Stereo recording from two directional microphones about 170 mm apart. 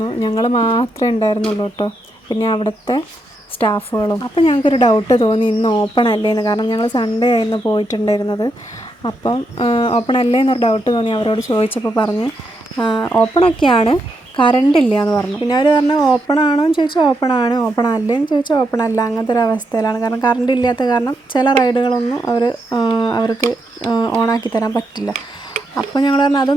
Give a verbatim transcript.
ഞങ്ങൾ മാത്രമേ ഉണ്ടായിരുന്നുള്ളൂ കേട്ടോ, പിന്നെ അവിടുത്തെ സ്റ്റാഫുകളും. അപ്പോൾ ഞങ്ങൾക്കൊരു ഡൗട്ട് തോന്നി ഇന്ന് ഓപ്പൺ അല്ലേന്ന്, കാരണം ഞങ്ങൾ സൺഡേ ആയിരുന്നു പോയിട്ടുണ്ടായിരുന്നത്. അപ്പം ഓപ്പൺ അല്ലേ എന്നൊരു ഡൗട്ട് തോന്നി. അവരോട് ചോദിച്ചപ്പോൾ പറഞ്ഞ് ഓപ്പണൊക്കെയാണ്, കറണ്ട് ഇല്ല എന്ന് പറഞ്ഞു. പിന്നെ അവർ പറഞ്ഞു ഓപ്പൺ ആണോ എന്ന് ചോദിച്ചാൽ ഓപ്പൺ ആണ്, ഓപ്പൺ അല്ലേന്ന് ചോദിച്ചാൽ ഓപ്പൺ അല്ല, അങ്ങനത്തെ ഒരു അവസ്ഥയിലാണ്. കാരണം കറണ്ട് ഇല്ലാത്ത കാരണം ചില റൈഡുകളൊന്നും അവർ അവർക്ക് ഓണാക്കി തരാൻ പറ്റില്ല. അപ്പോൾ ഞങ്ങൾ പറഞ്ഞു അത്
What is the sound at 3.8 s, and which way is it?
Speech, 20° left (ahead or behind).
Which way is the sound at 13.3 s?
30° left (ahead or behind).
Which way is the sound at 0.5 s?
35° left (ahead or behind).